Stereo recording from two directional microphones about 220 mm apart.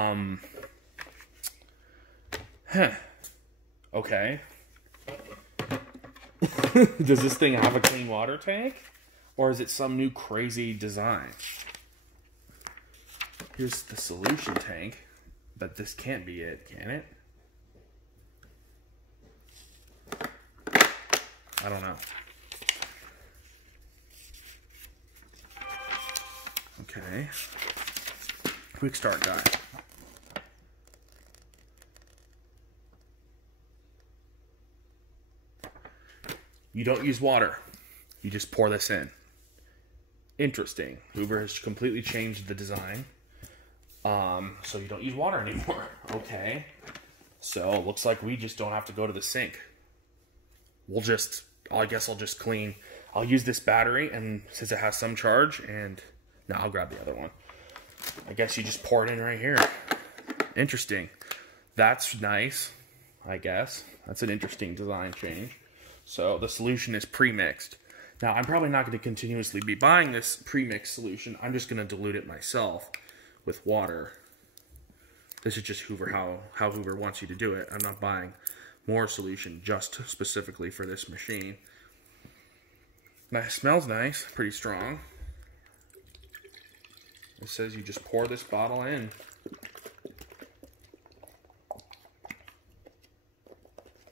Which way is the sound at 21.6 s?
50° right (ahead or behind).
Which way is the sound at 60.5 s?
50° right (ahead or behind).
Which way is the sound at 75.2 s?
45° right (ahead or behind).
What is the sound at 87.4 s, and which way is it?
Speech, 45° right (ahead or behind).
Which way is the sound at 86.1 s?
35° right (ahead or behind).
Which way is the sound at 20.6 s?
5° right (ahead or behind).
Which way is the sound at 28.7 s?
50° right (ahead or behind).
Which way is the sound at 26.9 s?
55° right (ahead or behind).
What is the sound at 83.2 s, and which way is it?
Speech, 40° right (ahead or behind).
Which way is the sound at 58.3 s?
35° right (ahead or behind).